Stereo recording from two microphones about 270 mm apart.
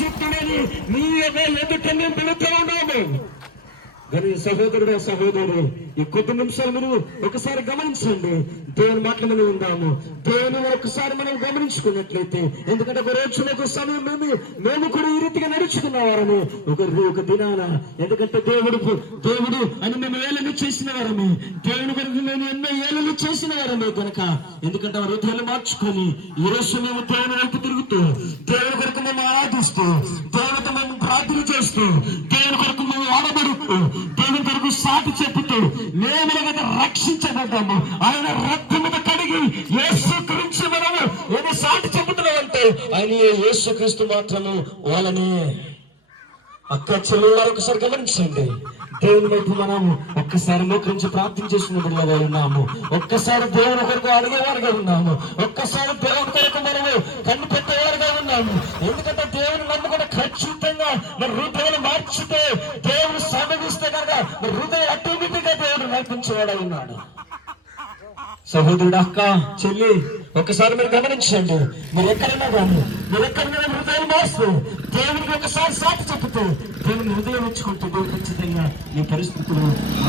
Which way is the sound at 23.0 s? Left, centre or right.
Centre.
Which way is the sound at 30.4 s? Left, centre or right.
Centre.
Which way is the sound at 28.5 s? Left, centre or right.
Left.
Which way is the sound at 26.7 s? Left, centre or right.
Left.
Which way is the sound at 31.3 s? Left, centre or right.
Left.